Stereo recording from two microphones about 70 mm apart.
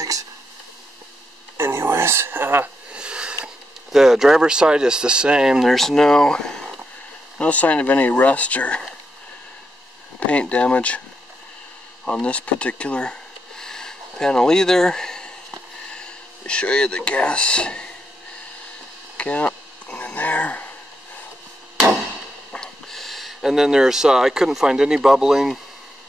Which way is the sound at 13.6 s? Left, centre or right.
Centre.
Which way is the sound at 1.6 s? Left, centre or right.
Right.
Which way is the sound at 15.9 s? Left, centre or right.
Centre.